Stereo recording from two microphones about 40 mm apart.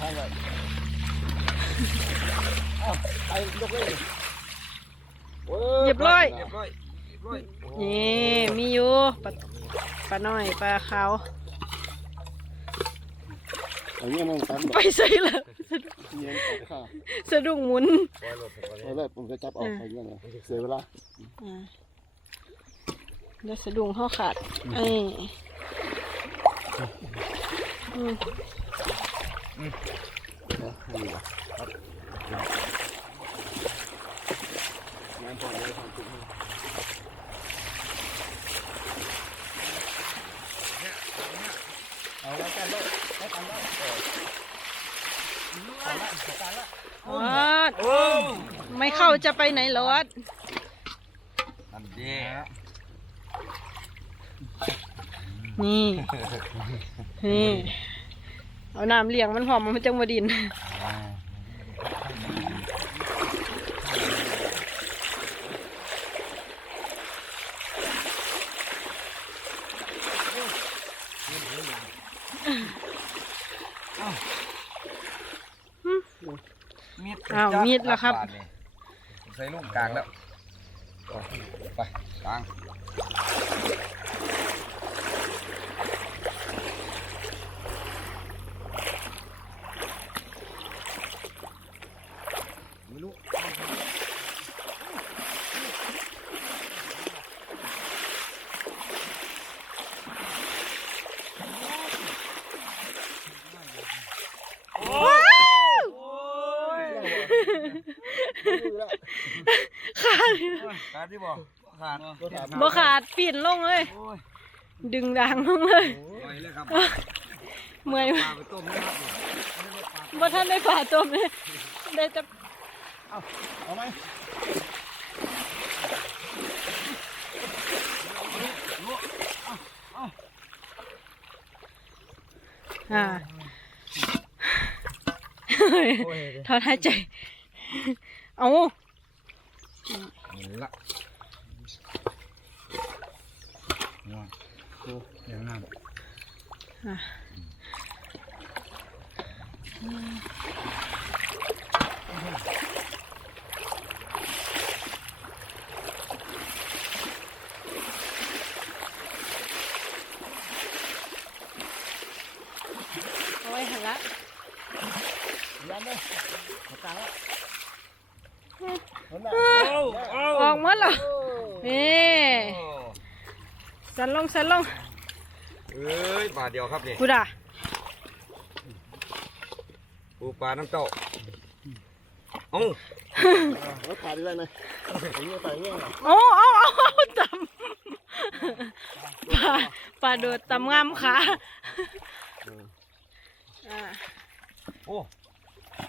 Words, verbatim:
Ano? Ah, ay, look eh.เรียบร้อยเรียบร้อยเรียบร้อยนี่มีอยู่ปลาปลาน้อยปลาขาวไปใส่ละสะดุ้งหมุนเอาเลยผมจะจับออกไปยังไงเสียเวลาเดี๋ยวสะดุ้งห่อขาดไอ้เอาไว้กันเลยได้กันได้โอ้ไม่เข้าจะไปไหนหรอดนั่นดีนี่นี่เอาน้ำเลี้ยงมันหอมมันจังมาดินอ้าวมีดแล้วครับใส่ลูกกลางแล้วไปกลางไม่รู้ขาดขาดที่บ่ขาดบ่ขาดปีนลงเลยดึงด่างลงเลยเมื่อยบ่ท่านได้ป่าต้มเลยได้จะเอาเอาไหมอ่าถอนหายใจเอาละว้าวโอ้ยงามอ่ะโอ้ยเห็นละยันเลยตาละออกหมดแล้วนี่สั่นลงสั่นลงเอ้ยบาทเดียวครับนี่กูด่าปูปลาน้ำเต้าเอ้าแล้วปลาได้ไหมโอ้โอ้โอ้ตำปลาปลาโดดตำงามขาโอ้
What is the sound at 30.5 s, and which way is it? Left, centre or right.
Boat, right.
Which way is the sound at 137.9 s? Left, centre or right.
Left.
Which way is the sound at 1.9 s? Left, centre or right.
Right.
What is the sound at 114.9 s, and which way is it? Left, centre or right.
A woman's voice, left.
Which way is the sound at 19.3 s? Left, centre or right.
Right.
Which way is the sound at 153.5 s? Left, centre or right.
Right.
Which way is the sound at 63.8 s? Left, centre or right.
Right.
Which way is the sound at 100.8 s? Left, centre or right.
Right.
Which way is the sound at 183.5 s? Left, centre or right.
Right.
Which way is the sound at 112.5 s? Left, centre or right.
Left.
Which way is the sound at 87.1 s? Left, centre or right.
Right.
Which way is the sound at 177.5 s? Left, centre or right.
Right.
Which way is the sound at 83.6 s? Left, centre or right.
Right.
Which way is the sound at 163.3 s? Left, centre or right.
Right.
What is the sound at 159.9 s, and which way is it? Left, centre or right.
Boat, right.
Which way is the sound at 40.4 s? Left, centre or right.
Right.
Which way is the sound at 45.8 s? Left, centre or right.
Right.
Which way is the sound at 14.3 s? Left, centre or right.
Right.